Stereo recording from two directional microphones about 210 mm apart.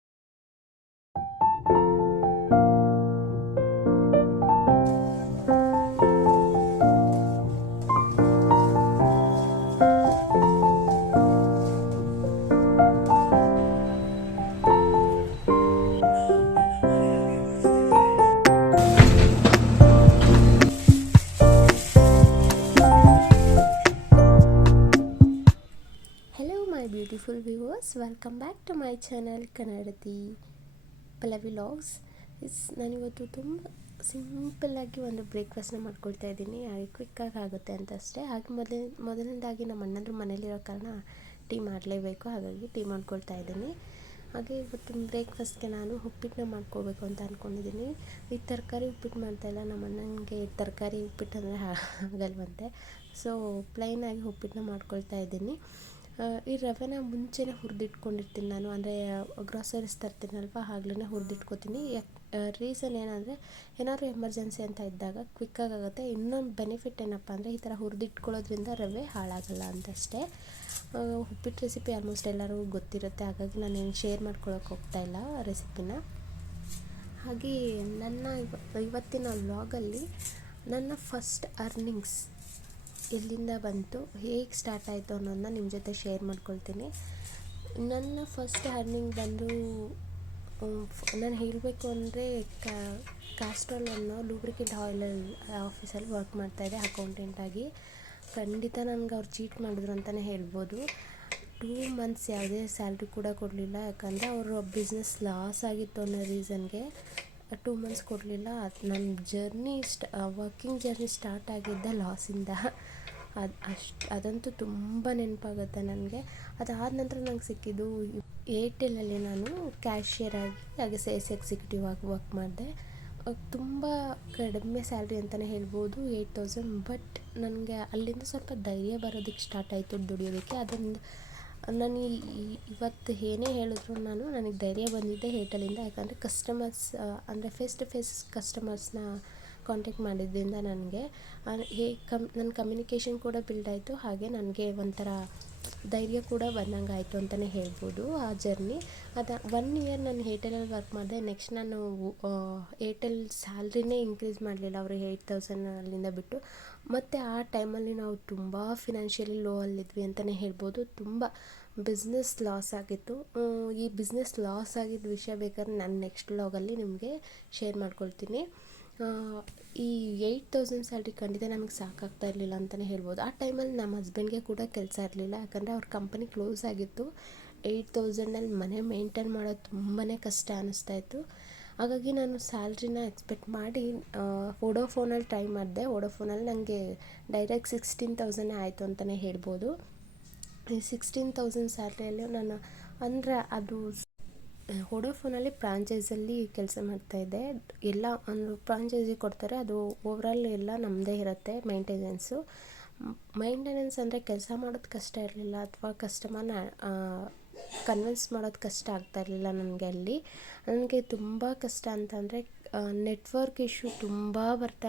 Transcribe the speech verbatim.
Beautiful viewers, welcome back to my channel Kannadathi Pallavi vlogs. Is ನಾನಿವತ್ತು ತುಂಬ ಸಿಂಪಲ್ಲಾಗಿ ಒಂದು ಬ್ರೇಕ್ಫಾಸ್ಟ್ನ ಮಾಡ್ಕೊಳ್ತಾ ಇದ್ದೀನಿ, ಹಾಗೆ ಕ್ವಿಕ್ಕಾಗಿ ಆಗುತ್ತೆ ಅಂತ ಅಷ್ಟೇ. ಹಾಗೆ ಮೊದಲ ಮೊದಲನೇದಾಗಿ ನಮ್ಮ ಅಣ್ಣಂದ್ರು ಮನೇಲಿರೋ ಕಾರಣ ಟೀ ಮಾಡಲೇಬೇಕು, ಹಾಗಾಗಿ ಟೀ ಮಾಡ್ಕೊಳ್ತಾ ಇದ್ದೀನಿ. ಹಾಗೆ ಇವತ್ತು ಬ್ರೇಕ್ಫಾಸ್ಟ್ಗೆ ನಾನು ಉಪ್ಪಿಟ್ಟನ್ನ ಮಾಡ್ಕೋಬೇಕು ಅಂತ ಅಂದ್ಕೊಂಡಿದ್ದೀನಿ. ಈ ತರಕಾರಿ ಉಪ್ಪಿಟ್ಟು ಮಾಡ್ತಾಯಿಲ್ಲ, ನಮ್ಮ ಅಣ್ಣನಿಗೆ ತರಕಾರಿ ಉಪ್ಪಿಟ್ಟು ಅಂದರೆ ಆಗಲ್ವಂತೆ, ಸೊ ಪ್ಲೈನಾಗಿ ಉಪ್ಪಿಟ್ಟನ್ನ ಮಾಡ್ಕೊಳ್ತಾ ಇದ್ದೀನಿ. ಈ ರವೆನ ಮುಂಚೆನೇ ಹುರಿದಿಟ್ಕೊಂಡಿರ್ತೀನಿ ನಾನು, ಅಂದರೆ ಗ್ರಾಸರೀಸ್ ತರ್ತೀನಲ್ವ ಆಗ್ಲೇ ಹುರಿದಿಟ್ಕೋತೀನಿ. ಯಾಕೆ ರೀಸನ್ ಏನಂದರೆ ಏನಾದ್ರು ಎಮರ್ಜೆನ್ಸಿ ಅಂತ ಇದ್ದಾಗ ಕ್ವಿಕ್ಕಾಗಿ ಆಗುತ್ತೆ. ಇನ್ನೊಂದು ಬೆನಿಫಿಟ್ ಏನಪ್ಪ ಅಂದರೆ ಈ ಥರ ಹುರಿದಿಟ್ಕೊಳ್ಳೋದ್ರಿಂದ ರವೆ ಹಾಳಾಗಲ್ಲ ಅಂತಷ್ಟೇ. ಉಪ್ಪಿಟ್ಟು ರೆಸಿಪಿ ಆಲ್ಮೋಸ್ಟ್ ಎಲ್ಲರಿಗೂ ಗೊತ್ತಿರುತ್ತೆ, ಹಾಗಾಗಿ ನಾನು ಏನು ಶೇರ್ ಮಾಡ್ಕೊಳ್ಳೋಕೆ ಹೋಗ್ತಾಯಿಲ್ಲ ರೆಸಿಪಿನ. ಹಾಗೆ ನನ್ನ ಇವತ್ತಿನ ವ್ಲಾಗಲ್ಲಿ ನನ್ನ ಫಸ್ಟ್ ಅರ್ನಿಂಗ್ಸ್ ಎಲ್ಲಿಂದ ಬಂತು, ಹೇಗೆ ಸ್ಟಾರ್ಟ್ ಆಯಿತು ಅನ್ನೋದನ್ನ ನಿಮ್ಮ ಜೊತೆ ಶೇರ್ ಮಾಡ್ಕೊಳ್ತೀನಿ. ನನ್ನ ಫಸ್ಟ್ ಅರ್ನಿಂಗ್ ಬಂದು ನಾನು ಹೇಳಬೇಕು ಅಂದರೆ ಕ್ಯಾಸ್ಟ್ರಾಲ್ ಅನ್ನೋ ಲೂಬ್ರಿಕೆಂಟ್ ಆಯಿಲ್ ಆಫೀಸಲ್ಲಿ ವರ್ಕ್ ಮಾಡ್ತಾಯಿದ್ದೆ ಅಕೌಂಟೆಂಟಾಗಿ. ಖಂಡಿತ ನನಗೆ ಅವ್ರು ಚೀಟ್ ಮಾಡಿದ್ರು ಅಂತಲೇ ಹೇಳ್ಬೋದು. ಟೂ ಮಂತ್ಸ್ ಯಾವುದೇ ಸ್ಯಾಲ್ರಿ ಕೂಡ ಕೊಡಲಿಲ್ಲ, ಯಾಕಂದರೆ ಅವರು ಬಿಸ್ನೆಸ್ ಲಾಸ್ ಆಗಿತ್ತು ಅನ್ನೋ ರೀಸನ್ಗೆ ಟೂ ಮಂತ್ಸ್ ಕೊಡಲಿಲ್ಲ. ನನ್ನ ಜರ್ನಿ ಸ್ಟ್ ವರ್ಕಿಂಗ್ ಜರ್ನಿ ಸ್ಟಾರ್ಟ್ ಆಗಿದ್ದ ಲಾಸಿಂದ. ಅದು ಅಷ್ಟು ಅದಂತೂ ತುಂಬ ನೆನಪಾಗುತ್ತೆ ನನಗೆ. ಅದಾದ ನಂತರ ನಂಗೆ ಸಿಕ್ಕಿದ್ದು ಏರ್ಟೆಲಲ್ಲಿ ನಾನು ಕ್ಯಾಶಿಯರ್ ಆಗಿ ಹಾಗೆ ಸೇಲ್ಸ್ ಎಕ್ಸಿಕ್ಯೂಟಿವ್ ಆಗಿ ವರ್ಕ್ ಮಾಡಿದೆ. ತುಂಬ ಕಡಿಮೆ ಸ್ಯಾಲ್ರಿ ಅಂತಲೇ ಹೇಳ್ಬೋದು, ಏಯ್ಟ್ ತೌಸಂಡ್. ಬಟ್ ನನಗೆ ಅಲ್ಲಿಂದ ಸ್ವಲ್ಪ ಧೈರ್ಯ ಬರೋದಕ್ಕೆ ಸ್ಟಾರ್ಟ್ ಆಯಿತು ದುಡಿಯೋದಕ್ಕೆ. ಅದರಿಂದ ನಾನು ಇವತ್ತು ಏನೇ ಹೇಳಿದ್ರು ನಾನು ನನಗೆ ಧೈರ್ಯ ಬಂದಿದ್ದೆ ಏರ್ಟೆಲಿಂದ, ಯಾಕಂದರೆ ಕಸ್ಟಮರ್ಸ್ ಅಂದರೆ ಫೇಸ್ ಟು ಫೇಸ್ ಕಸ್ಟಮರ್ಸ್ನ ಕಾಂಟ್ಯಾಕ್ಟ್ ಮಾಡಿದ್ದರಿಂದ ನನಗೆ ಹೇ ಕಮ್ ನನ್ನ ಕಮ್ಯುನಿಕೇಷನ್ ಕೂಡ ಬಿಲ್ಡ್ ಆಯಿತು. ಹಾಗೆ ನನಗೆ ಒಂಥರ ಧೈರ್ಯ ಕೂಡ ಬಂದಂಗೆ ಆಯಿತು ಅಂತಲೇ ಹೇಳ್ಬೋದು ಆ ಜರ್ನಿ. ಅದು ಒನ್ ಇಯರ್ ನಾನು ಏರ್ಟೆಲಲ್ಲಿ ವರ್ಕ್ ಮಾಡಿದೆ. ನೆಕ್ಸ್ಟ್ ನಾನು ಏರ್ಟೆಲ್ ಸ್ಯಾಲ್ರಿನೇ ಇನ್ಕ್ರೀಸ್ ಮಾಡಲಿಲ್ಲ ಅವರು, ಏಯ್ಟ್ ತೌಸಂಡ್ ಅಲ್ಲಿಂದ ಬಿಟ್ಟು. ಮತ್ತು ಆ ಟೈಮಲ್ಲಿ ನಾವು ತುಂಬ ಫಿನಾನ್ಷಿಯಲಿ ಲೋ ಅಲ್ಲಿದ್ವಿ ಅಂತಲೇ ಹೇಳ್ಬೋದು. ತುಂಬ ಬಿಸ್ನೆಸ್ ಲಾಸ್ ಆಗಿತ್ತು. ಈ ಬಿಸ್ನೆಸ್ ಲಾಸ್ ಆಗಿದ್ದ ವಿಷಯ ಬೇಕಾದ್ರೆ ನಾನು ನೆಕ್ಸ್ಟ್ ವ್ಲಾಗಲ್ಲಿ ನಿಮಗೆ ಶೇರ್ ಮಾಡ್ಕೊಳ್ತೀನಿ. ಈ ಏಯ್ಟ್ ತೌಸಂಡ್ ಸ್ಯಾಲ್ರಿ ಖಂಡಿತ ನಮಗೆ ಸಾಕಾಗ್ತಾ ಇರಲಿಲ್ಲ ಅಂತಲೇ ಹೇಳ್ಬೋದು. ಆ ಟೈಮಲ್ಲಿ ನಮ್ಮ ಹಸ್ಬೆಂಡ್ಗೆ ಕೂಡ ಕೆಲಸ ಇರಲಿಲ್ಲ, ಯಾಕಂದರೆ ಅವ್ರ ಕಂಪನಿ ಕ್ಲೋಸ್ ಆಗಿತ್ತು. ಏಯ್ಟ್ ತೌಸಂಡಲ್ಲಿ ಮನೆ ಮೇಂಟೈನ್ ಮಾಡೋದು ತುಂಬಾ ಕಷ್ಟ ಅನ್ನಿಸ್ತಾಯಿತ್ತು. ಹಾಗಾಗಿ ನಾನು ಸ್ಯಾಲ್ರಿನ ಎಕ್ಸ್ಪೆಕ್ಟ್ ಮಾಡಿ ವೋಡೋಫೋನಲ್ಲಿ ಟ್ರೈ ಮಾಡಿದೆ. ವೋಡೋಫೋನಲ್ಲಿ ನನಗೆ ಡೈರೆಕ್ಟ್ ಸಿಕ್ಸ್ಟೀನ್ ತೌಸಂಡೇ ಆಯಿತು ಅಂತಲೇ ಹೇಳ್ಬೋದು. ಈ ಸಿಕ್ಸ್ಟೀನ್ ತೌಸಂಡ್ ಸ್ಯಾಲ್ರಿಯಲ್ಲಿ ನಾನು ಅಂದರೆ ಅದು ವೋಡೋಫೋನಲ್ಲಿ ಫ್ರಾಂಚೈಸಲ್ಲಿ ಕೆಲಸ ಮಾಡ್ತಾಯಿದ್ದೆ. ಎಲ್ಲ ಒಂದು ಫ್ರಾಂಚೈಸಿ ಕೊಡ್ತಾರೆ, ಅದು ಓವರಾಲ್ ಎಲ್ಲ ನಮ್ಮದೇ ಇರುತ್ತೆ ಮೈಂಟೆನೆನ್ಸು. ಮೈಂಟೆನೆನ್ಸ್ ಅಂದರೆ ಕೆಲಸ ಮಾಡೋದು ಕಷ್ಟ ಇರಲಿಲ್ಲ, ಅಥವಾ ಕಸ್ಟಮರ್ನ ಕನ್ವಿನ್ಸ್ ಮಾಡೋದು ಕಷ್ಟ ಆಗ್ತಾ ಇರಲಿಲ್ಲ ನನಗೆ. ಅಲ್ಲಿ ನನಗೆ ತುಂಬ ಕಷ್ಟ ಅಂತಂದರೆ ನೆಟ್ವರ್ಕ್ ಇಶ್ಯೂ ತುಂಬ ಬರ್ತಾ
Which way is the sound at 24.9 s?
Centre (ahead or behind).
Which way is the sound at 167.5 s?
20° right (ahead or behind).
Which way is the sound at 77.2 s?
10° right (ahead or behind).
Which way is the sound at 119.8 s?
15° right (ahead or behind).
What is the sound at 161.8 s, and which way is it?
Speech, 15° right (ahead or behind).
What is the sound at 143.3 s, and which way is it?
A woman's voice, 20° right (ahead or behind).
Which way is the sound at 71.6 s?
15° right (ahead or behind).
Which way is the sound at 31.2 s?
20° right (ahead or behind).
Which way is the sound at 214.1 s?
Centre (ahead or behind).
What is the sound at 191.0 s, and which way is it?
A woman's voice, 15° right (ahead or behind).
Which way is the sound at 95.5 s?
15° right (ahead or behind).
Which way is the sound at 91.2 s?
15° right (ahead or behind).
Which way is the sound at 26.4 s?
20° right (ahead or behind).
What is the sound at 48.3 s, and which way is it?
A woman's voice, 15° right (ahead or behind).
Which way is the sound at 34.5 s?
15° right (ahead or behind).